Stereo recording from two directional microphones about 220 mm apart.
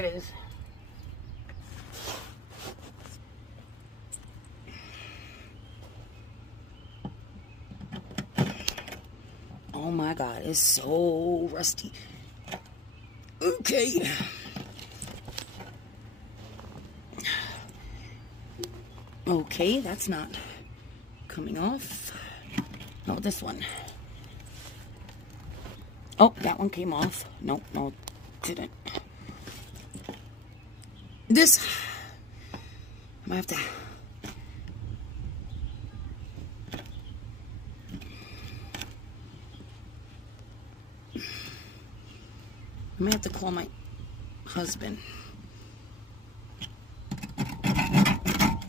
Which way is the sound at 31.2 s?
30° left (ahead or behind).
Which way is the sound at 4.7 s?
35° left (ahead or behind).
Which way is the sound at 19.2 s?
35° left (ahead or behind).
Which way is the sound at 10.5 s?
55° left (ahead or behind).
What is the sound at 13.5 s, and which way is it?
Music, 50° left (ahead or behind).